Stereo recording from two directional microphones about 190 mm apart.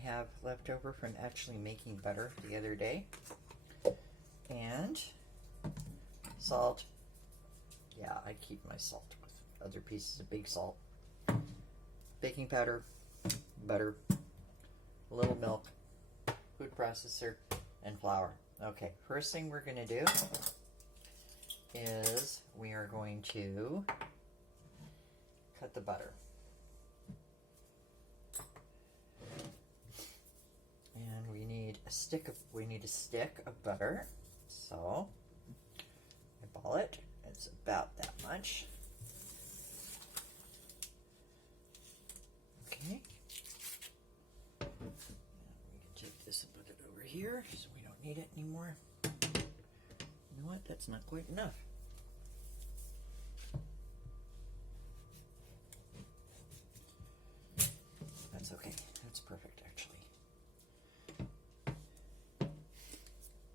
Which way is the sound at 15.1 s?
15° right (ahead or behind).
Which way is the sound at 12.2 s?
25° right (ahead or behind).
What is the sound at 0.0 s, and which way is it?
Speech, 25° right (ahead or behind).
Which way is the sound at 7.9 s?
20° right (ahead or behind).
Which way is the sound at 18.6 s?
15° right (ahead or behind).